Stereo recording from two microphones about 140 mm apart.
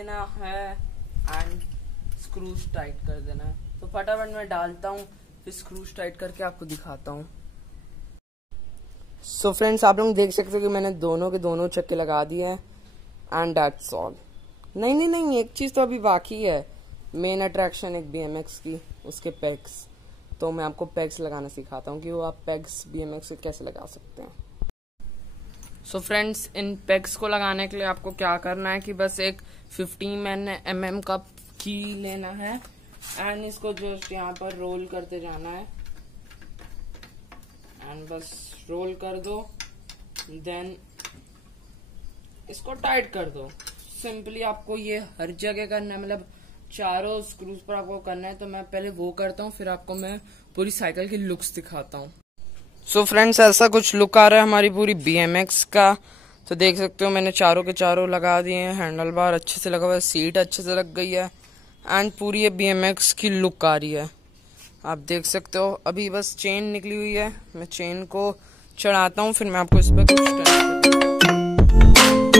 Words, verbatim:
देना है and screws tight कर देना है। तो फटाफट मैं डालता हूँ, फिर स्क्रूज टाइट करके आपको दिखाता हूँ। सो फ्रेंड्स, आप लोग देख सकते हो कि मैंने दोनों के दोनों चक्के लगा दिए हैं एंड दैट्स ऑल। नहीं नहीं नहीं एक चीज तो अभी बाकी है, मेन अट्रैक्शन एक बीएमएक्स की, उसके पेग्स। तो मैं आपको पेग्स लगाना सिखाता हूँ कि वो आप पेग्स बीएमएक्स से कैसे लगा सकते हैं। सो so फ्रेंड्स, इन पेग्स को लगाने के लिए आपको क्या करना है कि बस एक फिफ्टीन एम एम का की लेना है एंड इसको जस्ट यहाँ पर रोल करते जाना है एंड बस रोल कर दो, देन इसको टाइट कर दो। सिंपली आपको ये हर जगह करना है, मतलब चारों स्क्रूज पर आपको करना है। तो मैं पहले वो करता हूँ, फिर आपको मैं पूरी साइकिल की लुक्स दिखाता हूँ। सो so फ्रेंड्स, ऐसा कुछ लुक आ रहा है हमारी पूरी बीएमएक्स का। तो देख सकते हो मैंने चारों के चारों लगा दिए हैं, हैंडल बार अच्छे से लगा हुआ है, सीट अच्छे से लग गई है एंड पूरी ये बीएमएक्स की लुक आ रही है, आप देख सकते हो। अभी बस चेन निकली हुई है, मैं चेन को चढ़ाता हूँ, फिर मैं आपको इस पर कुछ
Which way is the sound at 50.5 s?
90° right.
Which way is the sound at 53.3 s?
Centre (ahead or behind).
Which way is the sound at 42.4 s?
55° right (ahead or behind).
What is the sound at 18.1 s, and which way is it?
A woman's voice, 30° right (ahead or behind).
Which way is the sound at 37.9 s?
65° right (ahead or behind).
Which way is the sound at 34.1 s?
60° right (ahead or behind).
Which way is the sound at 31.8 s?
40° right (ahead or behind).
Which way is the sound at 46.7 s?
75° right (ahead or behind).